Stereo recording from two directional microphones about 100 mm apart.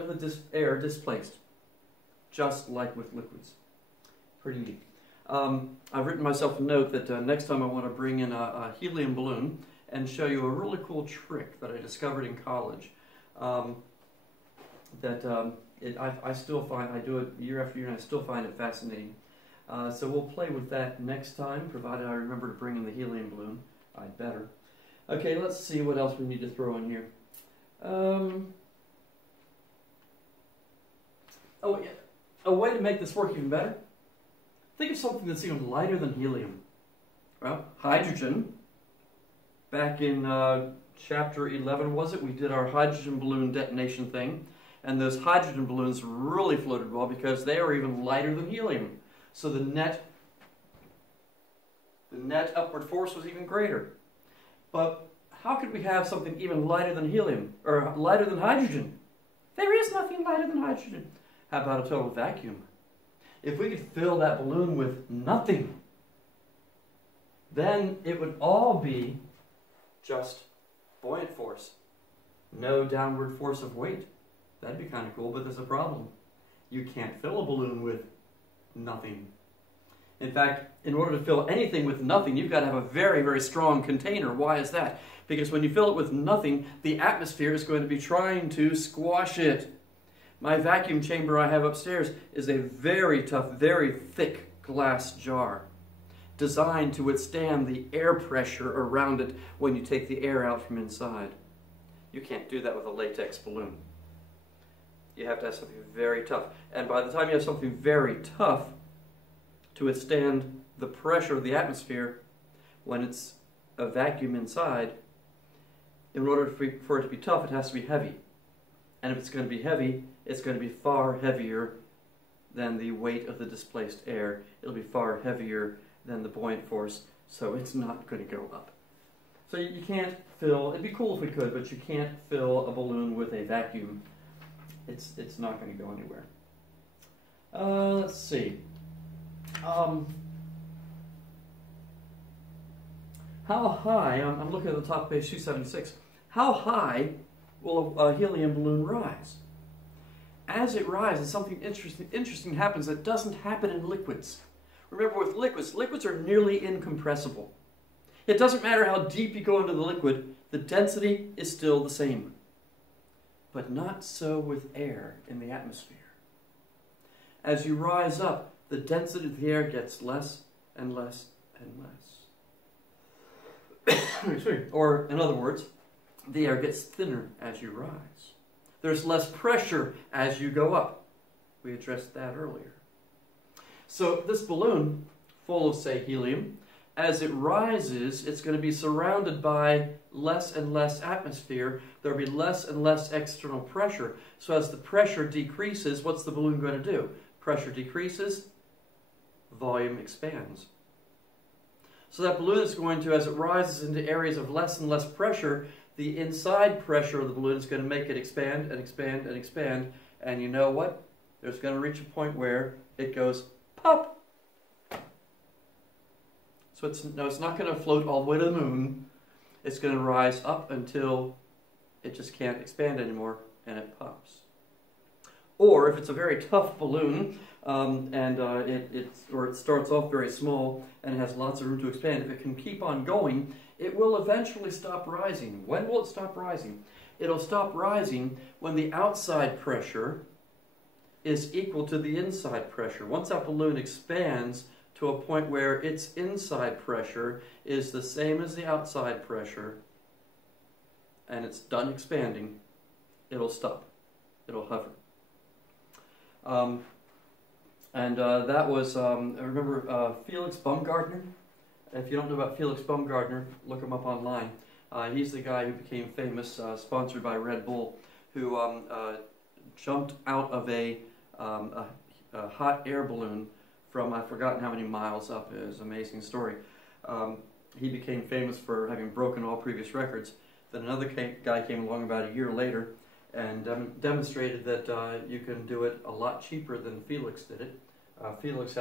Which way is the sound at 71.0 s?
35° left (ahead or behind).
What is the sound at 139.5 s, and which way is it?
Speech, 45° right (ahead or behind).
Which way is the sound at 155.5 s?
Centre (ahead or behind).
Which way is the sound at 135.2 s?
35° right (ahead or behind).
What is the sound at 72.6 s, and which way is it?
Speech, 30° left (ahead or behind).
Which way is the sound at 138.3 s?
35° right (ahead or behind).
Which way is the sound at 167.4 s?
20° left (ahead or behind).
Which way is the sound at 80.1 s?
35° left (ahead or behind).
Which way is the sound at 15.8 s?
30° right (ahead or behind).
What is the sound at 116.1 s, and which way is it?
Speech, 5° right (ahead or behind).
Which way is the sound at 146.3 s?
5° right (ahead or behind).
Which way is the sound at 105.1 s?
5° right (ahead or behind).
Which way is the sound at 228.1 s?
20° left (ahead or behind).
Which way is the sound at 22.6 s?
25° right (ahead or behind).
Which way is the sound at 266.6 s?
Centre (ahead or behind).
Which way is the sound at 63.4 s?
5° right (ahead or behind).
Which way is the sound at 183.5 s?
10° right (ahead or behind).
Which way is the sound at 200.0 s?
10° right (ahead or behind).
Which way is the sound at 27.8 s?
40° right (ahead or behind).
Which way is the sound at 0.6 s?
25° right (ahead or behind).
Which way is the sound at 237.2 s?
15° right (ahead or behind).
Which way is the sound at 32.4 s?
Centre (ahead or behind).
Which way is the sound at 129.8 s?
30° right (ahead or behind).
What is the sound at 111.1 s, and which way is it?
Speech, centre (ahead or behind).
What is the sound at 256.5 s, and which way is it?
Speech, 10° right (ahead or behind).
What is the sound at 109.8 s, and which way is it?
Speech, centre (ahead or behind).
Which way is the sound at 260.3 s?
25° left (ahead or behind).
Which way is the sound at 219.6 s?
5° right (ahead or behind).